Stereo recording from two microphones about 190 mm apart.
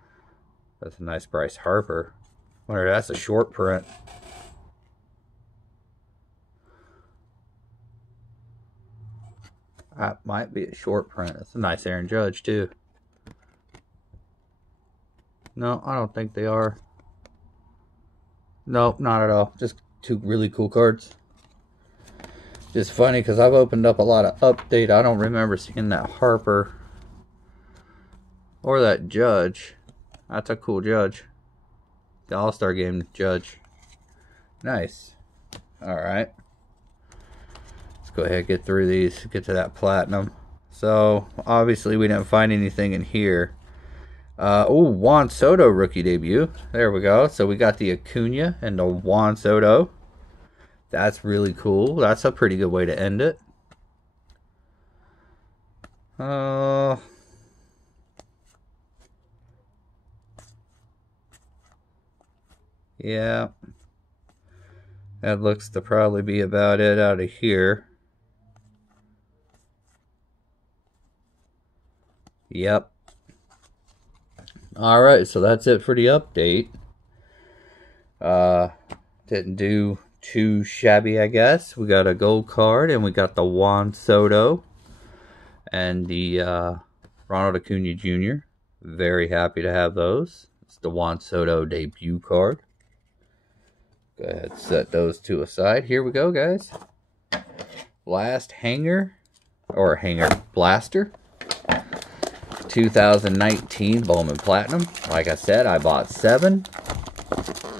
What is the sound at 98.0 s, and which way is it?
Speech, 5° right (ahead or behind).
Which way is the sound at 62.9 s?
Centre (ahead or behind).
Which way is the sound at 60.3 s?
10° left (ahead or behind).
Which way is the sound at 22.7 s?
20° right (ahead or behind).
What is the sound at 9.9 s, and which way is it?
Speech, 10° right (ahead or behind).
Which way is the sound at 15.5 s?
5° right (ahead or behind).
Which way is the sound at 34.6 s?
5° right (ahead or behind).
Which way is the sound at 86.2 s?
Centre (ahead or behind).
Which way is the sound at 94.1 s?
25° right (ahead or behind).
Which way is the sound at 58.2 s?
5° left (ahead or behind).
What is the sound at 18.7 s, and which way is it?
Speech, 5° right (ahead or behind).